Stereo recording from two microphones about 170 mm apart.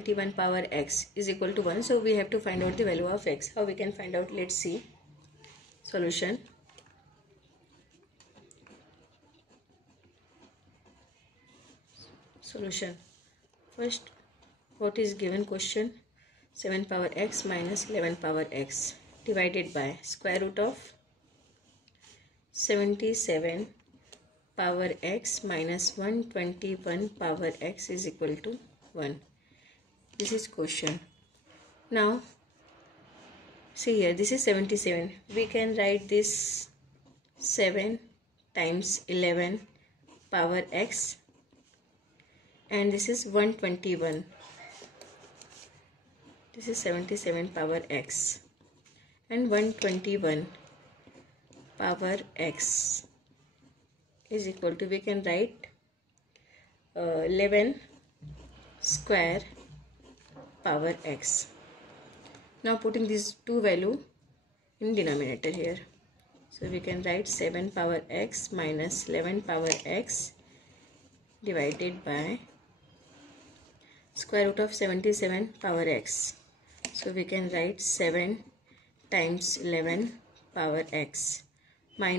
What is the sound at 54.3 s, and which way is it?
Speech, 75° left (ahead or behind).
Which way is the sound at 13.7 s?
90° left.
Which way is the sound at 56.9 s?
90° left.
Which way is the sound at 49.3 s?
75° left (ahead or behind).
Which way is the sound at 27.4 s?
75° left (ahead or behind).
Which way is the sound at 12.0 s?
90° left.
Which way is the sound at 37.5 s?
90° left.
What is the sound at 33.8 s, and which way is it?
A woman's voice, 85° left.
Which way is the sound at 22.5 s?
90° left.